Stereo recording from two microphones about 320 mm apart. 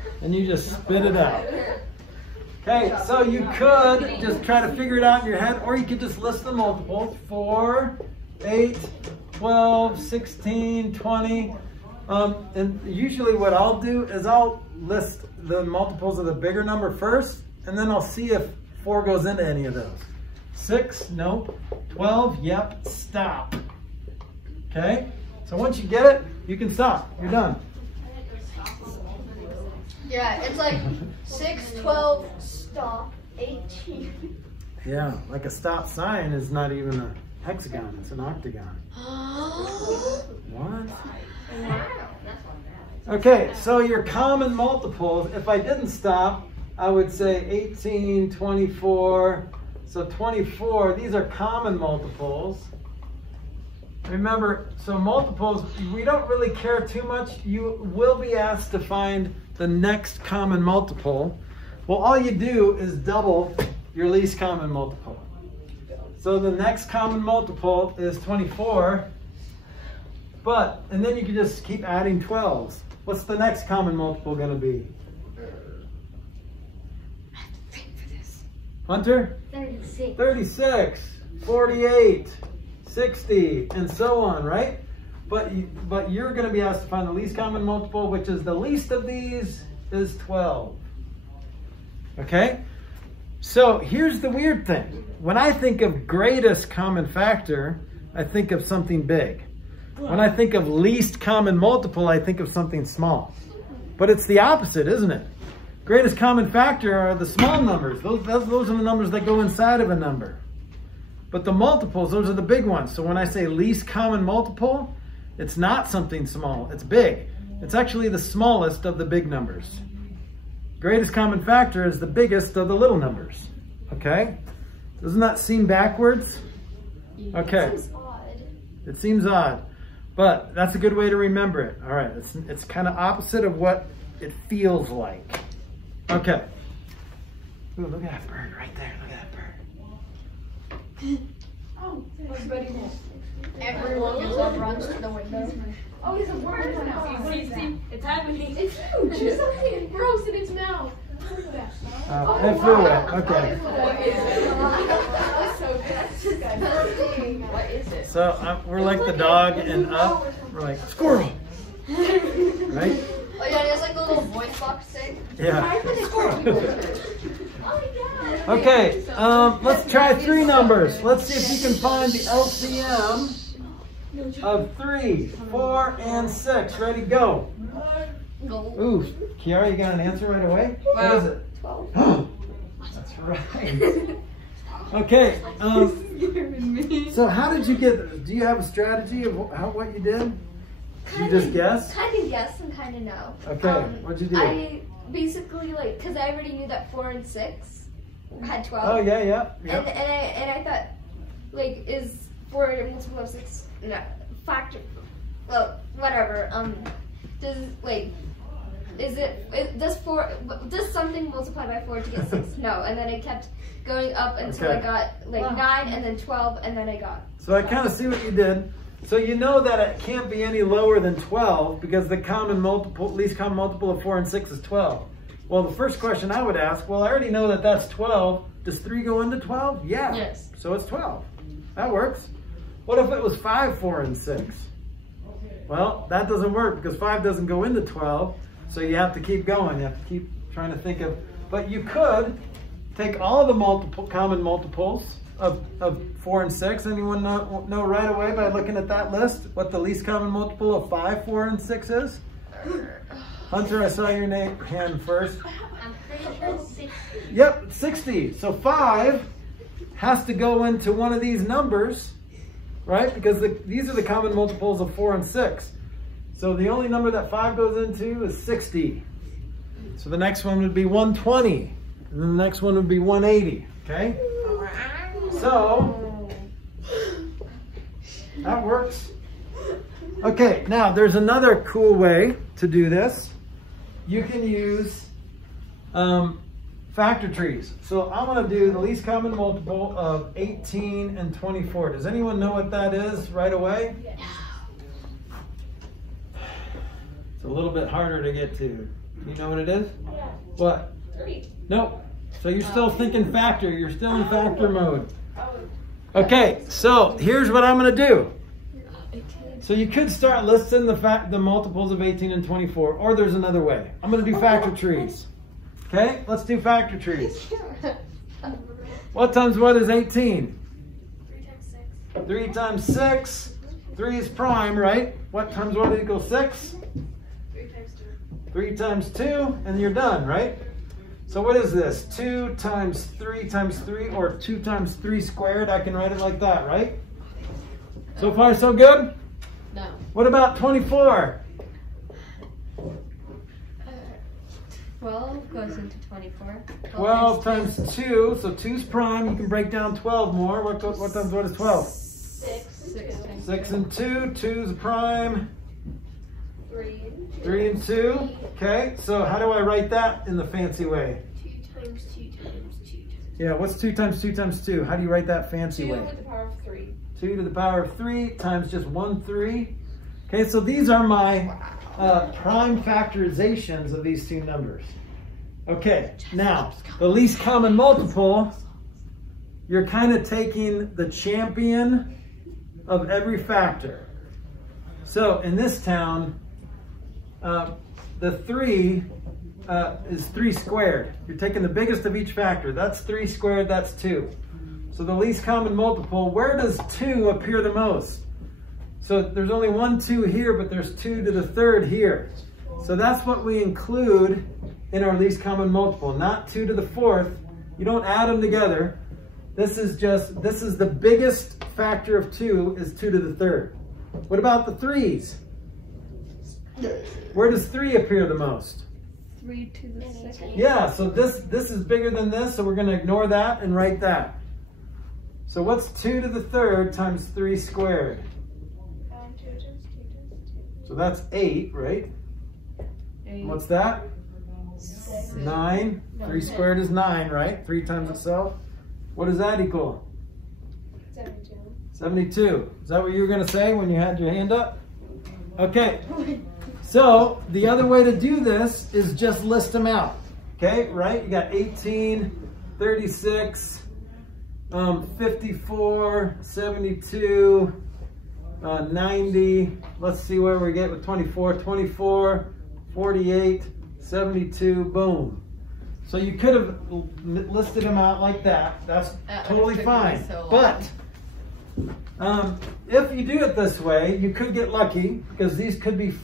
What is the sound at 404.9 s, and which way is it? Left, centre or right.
A man's voice, centre.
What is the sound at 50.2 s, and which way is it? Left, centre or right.
Speech, centre.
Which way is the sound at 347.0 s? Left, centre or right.
Centre.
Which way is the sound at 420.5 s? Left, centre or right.
Centre.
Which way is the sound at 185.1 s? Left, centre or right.
Left.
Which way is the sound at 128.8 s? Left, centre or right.
Centre.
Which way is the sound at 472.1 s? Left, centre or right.
Centre.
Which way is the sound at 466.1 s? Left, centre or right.
Centre.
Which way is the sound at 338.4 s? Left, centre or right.
Left.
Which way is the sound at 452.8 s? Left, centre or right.
Centre.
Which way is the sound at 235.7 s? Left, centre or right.
Centre.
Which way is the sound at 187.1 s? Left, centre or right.
Centre.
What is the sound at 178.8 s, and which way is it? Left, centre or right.
Speech, centre.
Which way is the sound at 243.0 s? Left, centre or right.
Centre.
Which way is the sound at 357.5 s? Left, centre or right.
Centre.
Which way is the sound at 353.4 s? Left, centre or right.
Centre.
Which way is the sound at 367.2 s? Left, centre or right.
Centre.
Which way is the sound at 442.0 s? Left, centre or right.
Centre.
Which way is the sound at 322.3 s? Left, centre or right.
Centre.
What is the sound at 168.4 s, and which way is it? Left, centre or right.
A woman's voice, centre.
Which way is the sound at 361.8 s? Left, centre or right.
Centre.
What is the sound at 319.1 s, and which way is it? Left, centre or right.
Speech, centre.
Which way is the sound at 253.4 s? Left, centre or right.
Centre.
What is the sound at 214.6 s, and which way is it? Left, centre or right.
A man's voice, centre.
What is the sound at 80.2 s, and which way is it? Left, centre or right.
A man's voice, centre.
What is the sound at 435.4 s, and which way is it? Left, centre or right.
A man's voice, centre.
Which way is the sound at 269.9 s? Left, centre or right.
Centre.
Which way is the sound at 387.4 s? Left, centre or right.
Centre.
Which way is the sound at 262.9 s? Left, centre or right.
Centre.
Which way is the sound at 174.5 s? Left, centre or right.
Centre.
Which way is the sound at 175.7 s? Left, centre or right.
Centre.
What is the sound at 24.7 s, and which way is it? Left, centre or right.
Speech, centre.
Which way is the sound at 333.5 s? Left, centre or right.
Centre.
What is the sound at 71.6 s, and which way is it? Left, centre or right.
Speech, centre.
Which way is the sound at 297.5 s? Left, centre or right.
Centre.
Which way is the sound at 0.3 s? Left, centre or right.
Centre.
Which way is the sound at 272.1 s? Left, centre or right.
Centre.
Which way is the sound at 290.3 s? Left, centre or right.
Centre.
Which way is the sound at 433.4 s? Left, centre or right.
Centre.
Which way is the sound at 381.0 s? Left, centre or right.
Centre.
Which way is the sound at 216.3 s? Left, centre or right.
Centre.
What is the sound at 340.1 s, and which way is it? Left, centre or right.
A man's voice, centre.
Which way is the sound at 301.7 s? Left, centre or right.
Left.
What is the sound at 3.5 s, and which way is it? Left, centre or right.
A man's voice, centre.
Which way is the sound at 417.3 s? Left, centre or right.
Centre.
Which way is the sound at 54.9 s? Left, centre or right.
Centre.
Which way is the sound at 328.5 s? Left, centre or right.
Centre.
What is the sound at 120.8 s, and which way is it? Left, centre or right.
A man's voice, centre.